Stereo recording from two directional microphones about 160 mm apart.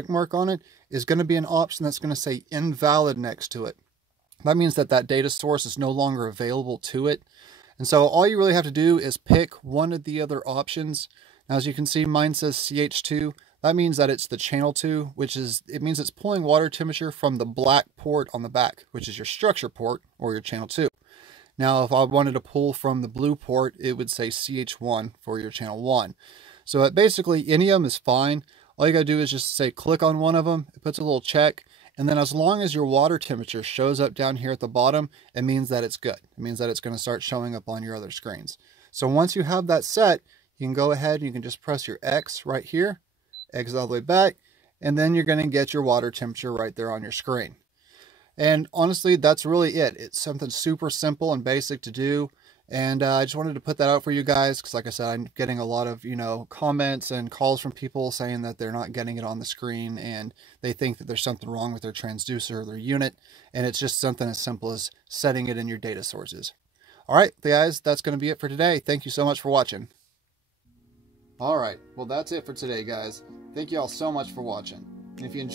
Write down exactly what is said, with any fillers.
mark on it is going to be an option that's going to say invalid next to it. That means that that data source is no longer available to it. And so all you really have to do is pick one of the other options. Now, as you can see, mine says C H two. That means that it's the channel two, which is, it means it's pulling water temperature from the black port on the back, which is your structure port or your channel two. Now, if I wanted to pull from the blue port, it would say C H one for your channel one. So basically, any of them is fine. All you gotta do is just say click on one of them. It puts a little check. And then as long as your water temperature shows up down here at the bottom, it means that it's good. It means that it's going to start showing up on your other screens. So once you have that set, you can go ahead and you can just press your X right here, X all the way back, and then you're going to get your water temperature right there on your screen. And honestly, that's really it. It's something super simple and basic to do. And uh, I just wanted to put that out for you guys because, like I said, I'm getting a lot of, you know, comments and calls from people saying that they're not getting it on the screen and they think that there's something wrong with their transducer or their unit. And it's just something as simple as setting it in your data sources. All right, guys, that's going to be it for today. Thank you so much for watching. All right, well, that's it for today, guys. Thank you all so much for watching. And if you enjoyed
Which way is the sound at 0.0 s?
25° right (ahead or behind).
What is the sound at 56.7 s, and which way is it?
Speech, 10° right (ahead or behind).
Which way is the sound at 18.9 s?
40° right (ahead or behind).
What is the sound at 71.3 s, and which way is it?
Speech, 25° right (ahead or behind).